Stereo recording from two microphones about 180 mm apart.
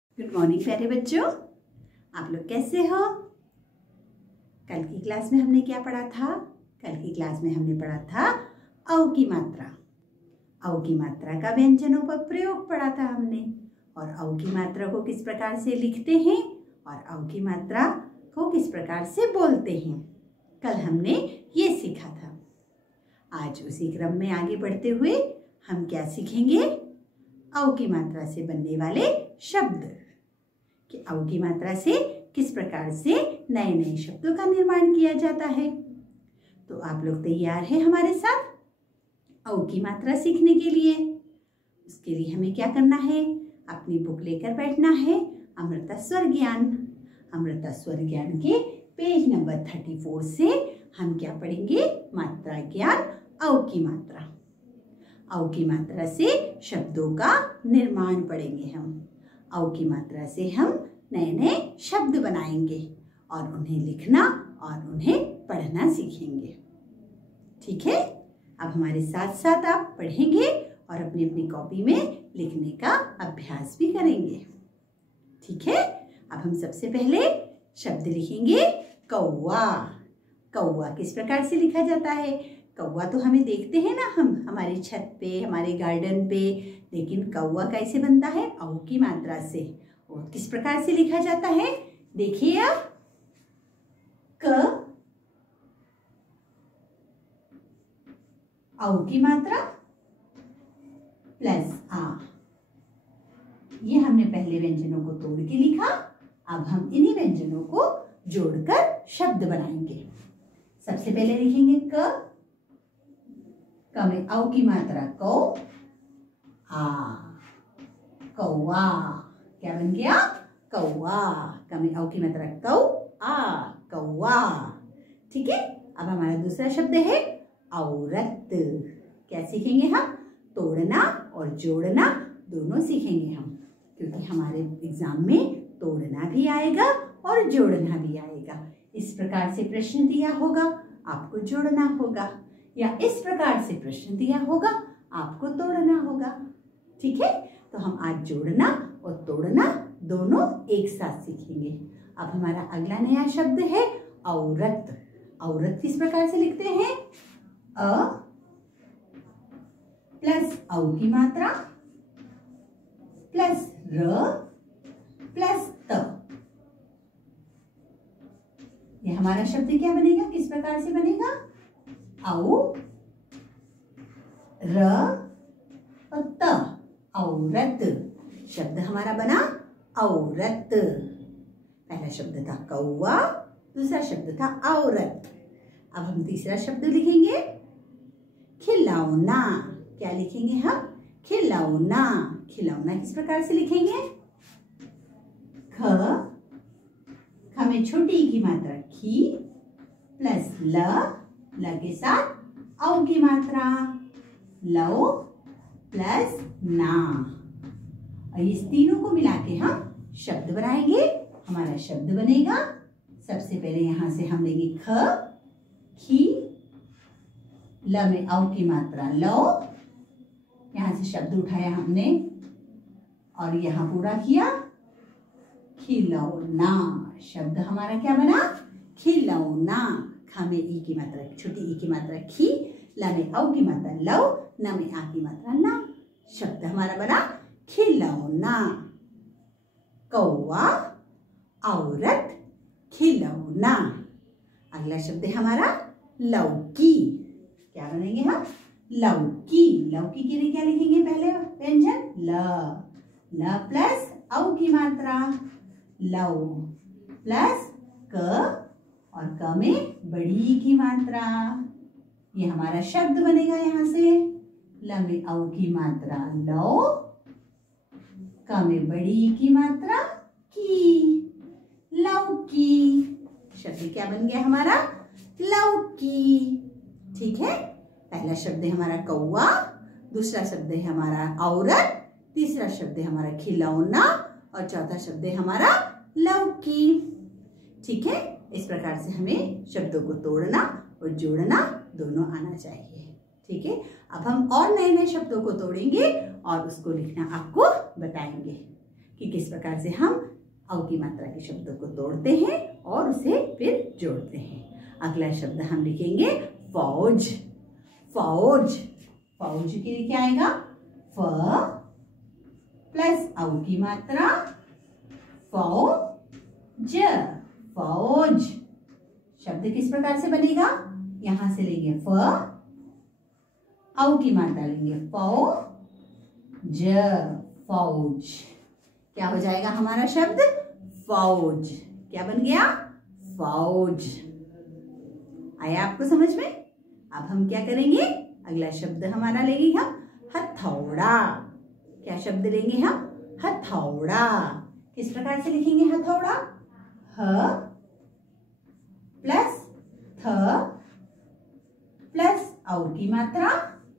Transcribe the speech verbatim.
Good morning प्यारे बच्चों, आप लोग कैसे हो। कल की क्लास में हमने क्या पढ़ा था? कल की क्लास में हमने पढ़ा था औ की मात्रा। औ की मात्रा का व्यंजनों पर प्रयोग पढ़ा था हमने, और औ की मात्रा को किस प्रकार से लिखते हैं और औ की मात्रा को किस प्रकार से बोलते हैं, कल हमने ये सीखा था। आज उसी क्रम में आगे बढ़ते हुए हम क्या सीखेंगे? औ की मात्रा से बनने वाले शब्द, कि औ की मात्रा से किस प्रकार से नए नए शब्दों का निर्माण किया जाता है। तो आप लोग तैयार हैं हमारे साथ औ की मात्रा सीखने के लिए? उसके लिए हमें क्या करना है? अपनी बुक लेकर बैठना है, अमृता स्वर ज्ञान। अमृता स्वर ज्ञान के पेज नंबर चौंतीस से हम क्या पढ़ेंगे? मात्रा ज्ञान, औ की मात्रा। औ की मात्रा से शब्दों का निर्माण पढ़ेंगे हम। औ की मात्रा से हम नए नए शब्द बनाएंगे और उन्हें लिखना और उन्हें पढ़ना सीखेंगे। ठीक है, अब हमारे साथ साथ आप पढ़ेंगे और अपनी अपनी कॉपी में लिखने का अभ्यास भी करेंगे। ठीक है, अब हम सबसे पहले शब्द लिखेंगे कौवा। कौवा किस प्रकार से लिखा जाता है? कौवा तो हमें देखते हैं ना हम हमारी छत पे, हमारे गार्डन पे, लेकिन कौवा कैसे बनता है? औ की मात्रा से। और किस प्रकार से लिखा जाता है? देखिए आप, क औ की मात्रा प्लस आ। ये हमने पहले व्यंजनों को तोड़ के लिखा, अब हम इन्हीं व्यंजनों को जोड़कर शब्द बनाएंगे। सबसे पहले लिखेंगे क, क में औ की मात्रा कौ, आ कौवा। क्या बन गया? कौवा। क में औ की मात्रा कौ, आ कौवा। ठीक है, अब हमारा दूसरा शब्द है औरत। क्या सीखेंगे हम? तोड़ना और जोड़ना दोनों सीखेंगे हम, क्योंकि हमारे एग्जाम में तोड़ना भी आएगा और जोड़ना भी आएगा। इस प्रकार से प्रश्न दिया होगा, आपको जोड़ना होगा, या इस प्रकार से प्रश्न दिया होगा, आपको तोड़ना होगा। ठीक है, तो हम आज जोड़ना और तोड़ना दोनों एक साथ सीखेंगे। अब हमारा अगला नया शब्द है औरत। औरत किस प्रकार से लिखते हैं? अ प्लस औ की मात्रा प्लस र प्लस त। ये हमारा शब्द क्या बनेगा? किस प्रकार से बनेगा? औ र और त, औरत। शब्द हमारा बना औरत। पहला शब्द था कौवा, दूसरा शब्द था औरत। अब हम तीसरा शब्द लिखेंगे खिलौना। क्या लिखेंगे हम? खिलौना। खिलौना किस प्रकार से लिखेंगे? ख, ख में छोटी की मात्रा खी प्लस ल, ल के साथ औ की मात्रा लो प्लस ना। और इस तीनों को मिला के हम शब्द बनाएंगे। हमारा शब्द बनेगा, सबसे पहले यहां से हम लेंगे ख, खी, ल में औ की मात्रा लो, यहां से शब्द उठाया हमने और यहां पूरा किया खिलौना। शब्द हमारा क्या बना? खिलौना। ख में ई की मात्रा छोटी ई की मात्रा खी, ल में औ की मात्रा लो, न में आ की मात्रा ना। शब्द हमारा बना खिलौना। कौवा, औरत, खिलौना। अगला शब्द है हमारा लौकी। क्या बनेंगे हम? लौकी। लौकी के लिए क्या लिखेंगे? पहले व्यंजन ल, ल प्लस औ की मात्रा लौ प्लस क, और क में बड़ी की मात्रा। ये हमारा शब्द बनेगा। यहां से ल में औ की मात्रा लो, क में बड़ी की मात्रा की, लौकी। शब्द क्या बन गया हमारा? लौकी। ठीक है, पहला शब्द है हमारा कौवा, दूसरा शब्द है हमारा औरत, तीसरा शब्द है हमारा खिलौना और चौथा शब्द है हमारा लौकी। ठीक है, इस प्रकार से हमें शब्दों को तोड़ना और जोड़ना दोनों आना चाहिए। ठीक है, अब हम और नए नए शब्दों को तोड़ेंगे और उसको लिखना आपको बताएंगे कि किस प्रकार से हम औ की मात्रा के शब्दों को तोड़ते हैं और उसे फिर जोड़ते हैं। अगला शब्द हम लिखेंगे फौज। फौज। फौज के लिए क्या आएगा? फ प्लस औ की मात्रा फौज, फौज। शब्द किस प्रकार से बनेगा? यहां से लेंगे फ, औ की मात्रा लेंगे फौज, फौज। क्या हो जाएगा हमारा शब्द? फौज। क्या बन गया? फौज। आया आपको समझ में? अब हम क्या करेंगे? अगला शब्द हमारा लेंगे हम हथौड़ा। क्या शब्द लेंगे हम? हथौड़ा। किस प्रकार से लिखेंगे हथौड़ा? ह प्लस थ प्लस औ की मात्रा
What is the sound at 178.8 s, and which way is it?
A woman's voice, 15° right (ahead or behind).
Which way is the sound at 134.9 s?
15° right (ahead or behind).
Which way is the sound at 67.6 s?
Centre (ahead or behind).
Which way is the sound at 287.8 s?
20° right (ahead or behind).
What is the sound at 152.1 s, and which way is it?
A woman's voice, 15° right (ahead or behind).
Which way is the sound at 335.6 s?
10° right (ahead or behind).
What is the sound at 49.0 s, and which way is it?
A woman's voice, centre (ahead or behind).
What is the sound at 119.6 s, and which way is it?
A woman's voice, 10° right (ahead or behind).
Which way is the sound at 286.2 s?
20° right (ahead or behind).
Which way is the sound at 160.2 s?
10° right (ahead or behind).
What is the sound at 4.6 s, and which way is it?
A woman's voice, centre (ahead or behind).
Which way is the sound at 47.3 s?
Centre (ahead or behind).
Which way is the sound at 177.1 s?
15° right (ahead or behind).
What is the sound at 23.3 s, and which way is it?
A woman's voice, centre (ahead or behind).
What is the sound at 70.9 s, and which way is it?
A woman's voice, centre (ahead or behind).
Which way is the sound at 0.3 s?
5° left (ahead or behind).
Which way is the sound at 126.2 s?
15° right (ahead or behind).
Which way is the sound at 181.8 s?
15° right (ahead or behind).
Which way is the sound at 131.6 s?
10° right (ahead or behind).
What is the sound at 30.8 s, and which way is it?
A woman's voice, centre (ahead or behind).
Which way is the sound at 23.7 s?
Centre (ahead or behind).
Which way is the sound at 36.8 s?
Centre (ahead or behind).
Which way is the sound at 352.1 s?
10° right (ahead or behind).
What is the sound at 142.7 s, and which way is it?
A woman's voice, 10° right (ahead or behind).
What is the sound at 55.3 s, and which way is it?
A woman's voice, 5° right (ahead or behind).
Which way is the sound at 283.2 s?
20° right (ahead or behind).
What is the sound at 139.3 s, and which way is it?
A woman's voice, 10° right (ahead or behind).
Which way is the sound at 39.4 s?
Centre (ahead or behind).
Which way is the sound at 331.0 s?
10° right (ahead or behind).